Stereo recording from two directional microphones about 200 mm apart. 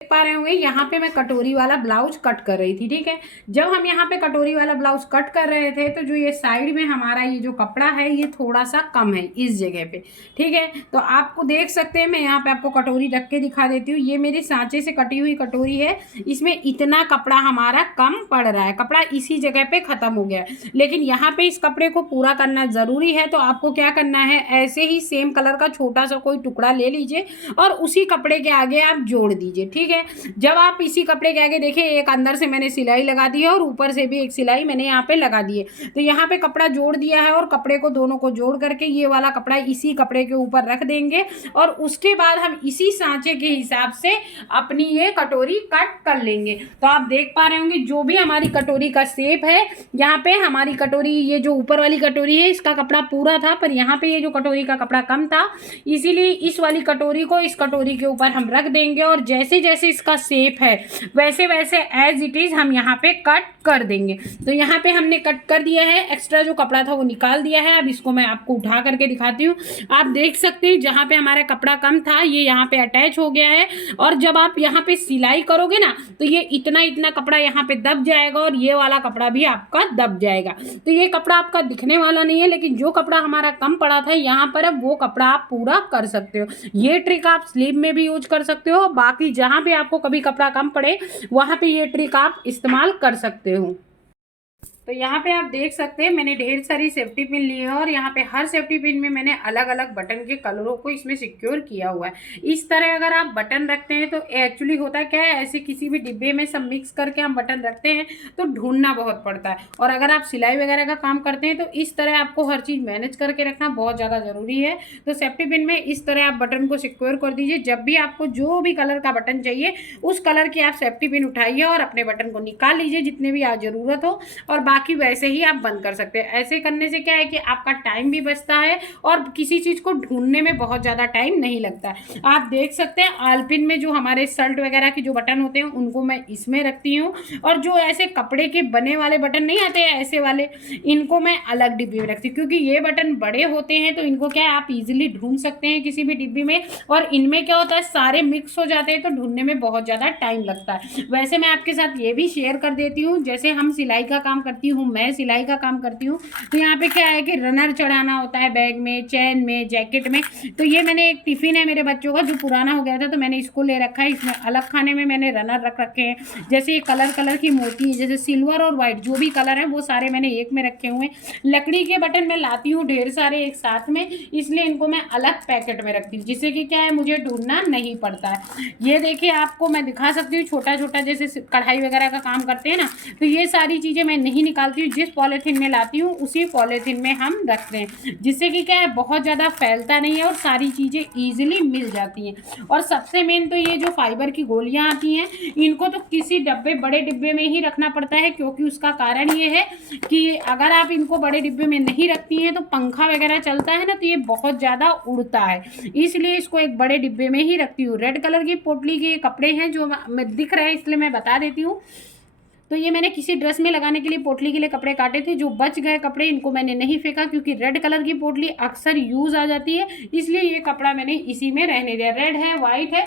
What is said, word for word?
देख पा रहे होंगे यहाँ पे मैं कटोरी वाला ब्लाउज कट कर रही थी, ठीक है। जब हम यहाँ पे कटोरी वाला ब्लाउज कट कर रहे थे तो जो ये साइड में हमारा ये जो कपड़ा है ये थोड़ा सा कम है इस जगह पे, ठीक है। तो आपको देख सकते हैं, मैं यहाँ पे आपको कटोरी रख के दिखा देती हूँ। ये मेरी सांचे से कटी हुई कटोरी है, इसमें इतना कपड़ा हमारा कम पड़ रहा है, कपड़ा इसी जगह पे खत्म हो गया है। लेकिन यहाँ पे इस कपड़े को पूरा करना ज़रूरी है, तो आपको क्या करना है, ऐसे ही सेम कलर का छोटा सा कोई टुकड़ा ले लीजिए और उसी कपड़े के आगे आप जोड़ दीजिए, ठीक है। जब आप इसी कपड़े के आगे देखिए, एक अंदर से मैंने सिलाई लगा दी है और ऊपर से भी एक सिलाई मैंने यहाँ पे लगा दी है। तो यहाँ पे कपड़ा जोड़ दिया है और कपड़े को दोनों को जोड़ करके ये वाला कपड़ा इसी कपड़े के ऊपर रख देंगे और उसके बाद हम इसी सांचे के हिसाब से अपनी ये कटोरी कट कर लेंगे। तो आप देख पा रहे होंगे जो भी हमारी कटोरी का शेप है, यहाँ पे हमारी कटोरी, ये जो ऊपर वाली कटोरी है इसका कपड़ा पूरा था, पर यहाँ पे ये जो कटोरी का कपड़ा कम था, इसीलिए इस वाली कटोरी को इस कटोरी के ऊपर हम रख देंगे और जैसे जैसे इसका शेप है वैसे वैसे एज इट इज हम यहाँ पे कट कर देंगे। तो यहाँ पे हमने कट कर दिया है, एक्स्ट्रा जो कपड़ा था वो निकाल दिया है। अब इसको मैं आपको उठा करके दिखाती हूँ। आप देख सकते हैं जहाँ पे हमारा कपड़ा कम था ये यहाँ पे अटैच हो गया है, और जब आप यहाँ पे सिलाई करोगे ना तो ये इतना इतना कपड़ा यहाँ पे दब जाएगा और ये वाला कपड़ा भी आपका दब जाएगा। तो ये कपड़ा आपका दिखने वाला नहीं है, लेकिन जो कपड़ा हमारा कम पड़ा था यहाँ पर, अब वो कपड़ा आप पूरा कर सकते हो। ये ट्रिक आप स्लीव में भी यूज कर सकते हो, बाकी जहाँ पे आपको कभी कपड़ा कम पड़े वहाँ पे ये ट्रिक आप इस्तेमाल कर सकते हो। तो यहाँ पे आप देख सकते हैं मैंने ढेर सारी सेफ्टी पिन ली है और यहाँ पे हर सेफ्टी पिन में मैंने अलग अलग बटन के कलरों को इसमें सिक्योर किया हुआ है। इस तरह अगर आप बटन रखते हैं तो एक्चुअली होता क्या है, ऐसे किसी भी डिब्बे में सब मिक्स करके हम बटन रखते हैं तो ढूंढना बहुत पड़ता है, और अगर आप सिलाई वगैरह का काम करते हैं तो इस तरह आपको हर चीज़ मैनेज करके रखना बहुत ज़्यादा ज़रूरी है। तो सेफ्टी पिन में इस तरह आप बटन को सिक्योर कर दीजिए। जब भी आपको जो भी कलर का बटन चाहिए उस कलर की आप सेफ्टी पिन उठाइए और अपने बटन को निकाल लीजिए जितने भी आज ज़रूरत हो, और बाकी वैसे ही आप बंद कर सकते हैं। ऐसे करने से क्या है कि आपका टाइम भी बचता है और किसी चीज़ को ढूंढने में बहुत ज़्यादा टाइम नहीं लगता। आप देख सकते हैं आलपिन में जो हमारे शर्ट वगैरह के जो बटन होते हैं उनको मैं इसमें रखती हूँ, और जो ऐसे कपड़े के बने वाले बटन नहीं आते हैं ऐसे वाले, इनको मैं अलग डिब्बी में रखती हूँ, क्योंकि ये बटन बड़े होते हैं तो इनको क्या है आप इजीली ढूंढ सकते हैं किसी भी डिब्बी में, और इनमें क्या होता है सारे मिक्स हो जाते हैं तो ढूंढने में बहुत ज़्यादा टाइम लगता है। वैसे मैं आपके साथ ये भी शेयर कर देती हूँ, जैसे हम सिलाई का काम करती हूँ, मैं सिलाई का काम करती हूँ, तो यहाँ पे क्या है कि रनर चढ़ाना होता है बैग में, चैन में, जैकेट में। तो ये मैंने एक टिफ़िन है मेरे बच्चों का जो पुराना हो गया था, तो मैंने इसको ले रखा है। इसमें अलग खाने में मैंने रनर रख रखे हैं, जैसे ये कलर कलर की मोती है, जैसे सिल्वर और वाइट जो भी कलर है वो सारे मैंने एक में रखे हुए हैं। लकड़ी के बटन मैं लाती हूँ ढेर सारे एक साथ में, इसलिए इनको मैं अलग पैकेट में रखती हूँ, जिससे कि क्या है मुझे ढूंढना नहीं पड़ता है। ये देखिए आपको मैं दिखा सकती हूँ छोटा छोटा, जैसे कढ़ाई वगैरह का काम करते हैं ना, तो ये सारी चीज़ें मैं नहीं निकालती हूँ, जिस पॉलीथीन में लाती हूँ उसी पॉलीथीन में हम रखते हैं, जिससे कि क्या है बहुत ज़्यादा फैलता नहीं है और सारी चीज़ें ईजिली मिल जाती हैं। और सबसे मेन तो ये जो फाइबर की गोलियाँ आती हैं इनको तो किसी डब्बे बड़े डिब्बे में ही रखना पड़ता है, क्योंकि उसका कारण ये है कि अगर आप इनको बड़े डिब्बे में नहीं रखती हैं तो पंखा वगैरह चलता है ना तो ये बहुत ज़्यादा उड़ता है, इसलिए इसको एक बड़े डिब्बे में ही रखती हूँ। रेड कलर की पोटली के कपड़े हैं जो मैं दिख रहे हैं इसलिए मैं बता देती हूँ। तो ये मैंने किसी ड्रेस में लगाने के लिए पोटली के लिए कपड़े काटे थे, जो बच गए कपड़े इनको मैंने नहीं फेंका, क्योंकि रेड कलर की पोटली अक्सर यूज़ आ जाती है, इसलिए ये कपड़ा मैंने इसी में रहने दिया। रेड है, वाइट है,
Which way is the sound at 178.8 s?
30° left (ahead or behind).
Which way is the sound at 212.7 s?
40° left (ahead or behind).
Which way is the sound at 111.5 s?
25° left (ahead or behind).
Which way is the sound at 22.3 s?
30° left (ahead or behind).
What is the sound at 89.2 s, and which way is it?
A woman's voice, 15° right (ahead or behind).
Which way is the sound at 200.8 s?
40° left (ahead or behind).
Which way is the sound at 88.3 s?
20° right (ahead or behind).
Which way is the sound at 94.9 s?
10° left (ahead or behind).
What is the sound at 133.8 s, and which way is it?
A woman's voice, 30° left (ahead or behind).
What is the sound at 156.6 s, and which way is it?
A woman's voice, 40° left (ahead or behind).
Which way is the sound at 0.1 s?
50° left (ahead or behind).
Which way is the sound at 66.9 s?
25° right (ahead or behind).